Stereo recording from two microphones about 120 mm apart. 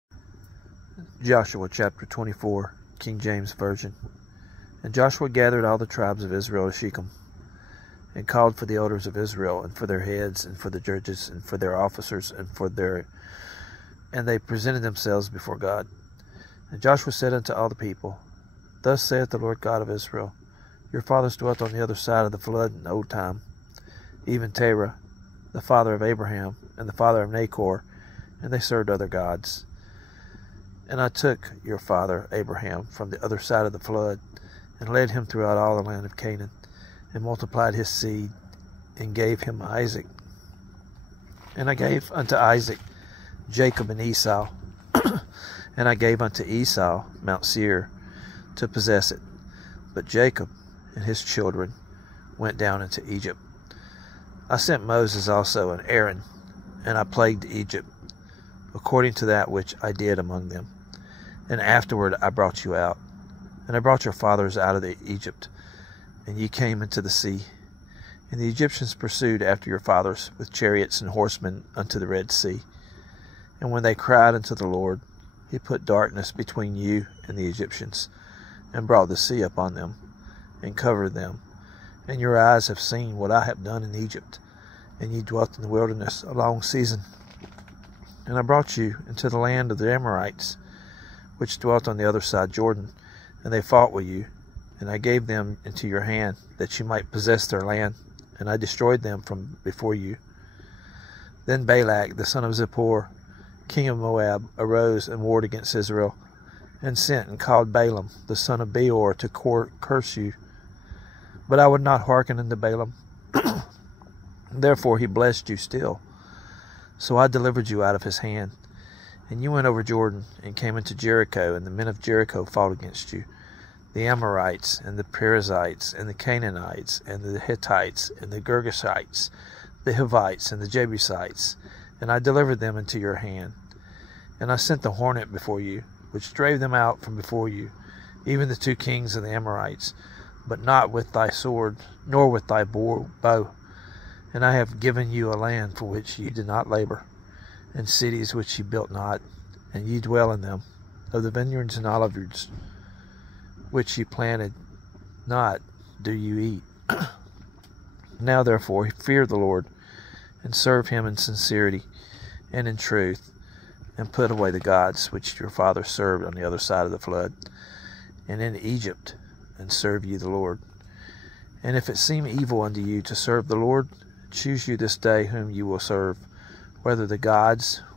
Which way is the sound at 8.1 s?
25° right (ahead or behind).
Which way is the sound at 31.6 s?
25° right (ahead or behind).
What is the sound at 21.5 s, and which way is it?
Speech, centre (ahead or behind).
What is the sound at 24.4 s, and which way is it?
Speech, 30° right (ahead or behind).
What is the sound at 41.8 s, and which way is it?
Speech, 30° right (ahead or behind).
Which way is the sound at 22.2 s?
25° right (ahead or behind).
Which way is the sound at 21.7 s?
25° right (ahead or behind).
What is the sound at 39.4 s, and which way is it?
Speech, 25° right (ahead or behind).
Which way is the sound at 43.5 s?
30° right (ahead or behind).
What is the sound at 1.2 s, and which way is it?
Speech, 20° right (ahead or behind).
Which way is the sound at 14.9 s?
25° right (ahead or behind).